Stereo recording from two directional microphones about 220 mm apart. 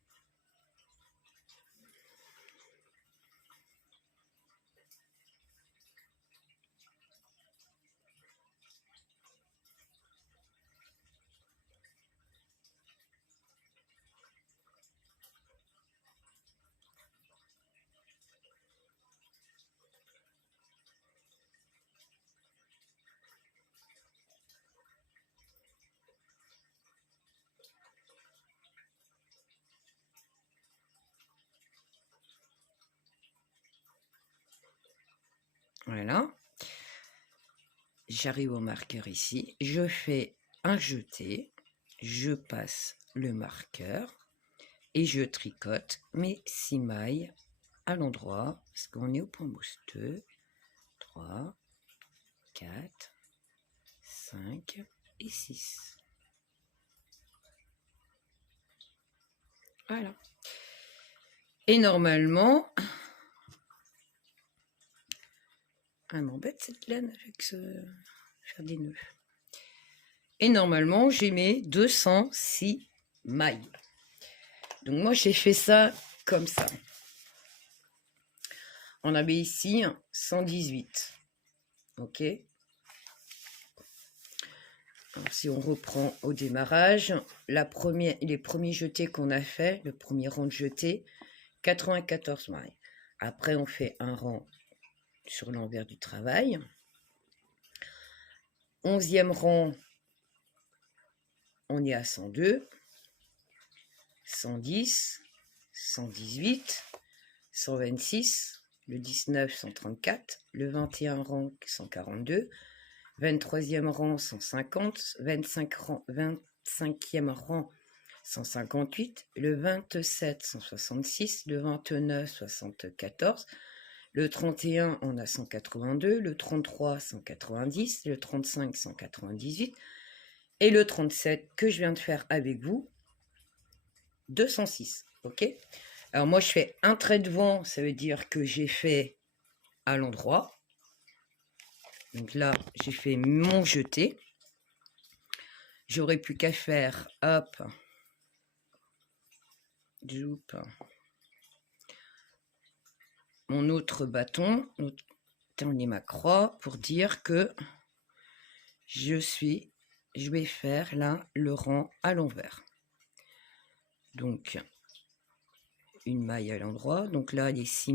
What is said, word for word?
Voilà, j'arrive au marqueur ici, je fais un jeté, je passe le marqueur et je tricote mes six mailles à l'endroit, parce qu'on est au point mousse. Deux, trois, quatre, cinq et six. Voilà. Et normalement, elle m'embête cette laine avec ce faire des nœuds. Et normalement, j'ai mes deux cent six mailles. Donc moi, j'ai fait ça comme ça. On avait ici cent dix-huit. Ok. Alors, si on reprend au démarrage, la première, les premiers jetés qu'on a fait, le premier rang de jetés, quatre-vingt-quatorze mailles. Après, on fait un rang sur l'envers du travail. Onzième rang, on est à cent deux, cent dix, cent dix-huit, cent vingt-six, le dix-neuf, cent trente-quatre, le vingt et un rang, cent quarante-deux, vingt-troisième rang, cent cinquante, vingt-cinq rang, vingt-cinquième rang, cent cinquante-huit, le vingt-sept, cent soixante-six, le vingt-neuf, soixante-quatorze, le trente et un, on a cent quatre-vingt-deux, le trente-trois, cent quatre-vingt-dix, le trente-cinq, cent quatre-vingt-dix-huit, et le trente-sept que je viens de faire avec vous, deux cent six. Ok. Alors moi, je fais un trait devant, ça veut dire que j'ai fait à l'endroit. Donc là, j'ai fait mon jeté. J'aurais plus qu'à faire, hop, joup, mon autre bâton, terminer ma croix pour dire que je suis, je vais faire là le rang à l'envers. Donc, une maille à l'endroit. Donc là, les six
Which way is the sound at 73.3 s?
45° left (ahead or behind).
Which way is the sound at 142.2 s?
50° left (ahead or behind).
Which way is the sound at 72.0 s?
55° left (ahead or behind).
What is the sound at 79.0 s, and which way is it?
Speech, 40° left (ahead or behind).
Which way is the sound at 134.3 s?
40° left (ahead or behind).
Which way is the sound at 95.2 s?
40° left (ahead or behind).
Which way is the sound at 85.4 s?
45° left (ahead or behind).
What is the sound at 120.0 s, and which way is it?
Speech, 40° left (ahead or behind).